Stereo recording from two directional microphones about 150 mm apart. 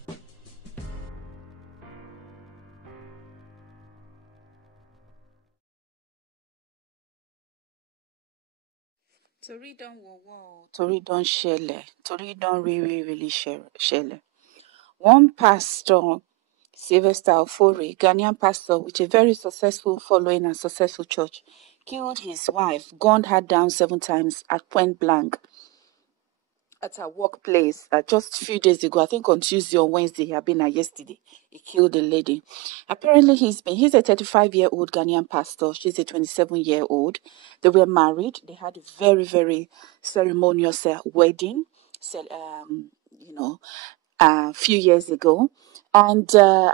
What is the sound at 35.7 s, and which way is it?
Speech, 35° left (ahead or behind).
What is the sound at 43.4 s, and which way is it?
Speech, 25° left (ahead or behind).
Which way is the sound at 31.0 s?
60° right (ahead or behind).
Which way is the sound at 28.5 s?
35° left (ahead or behind).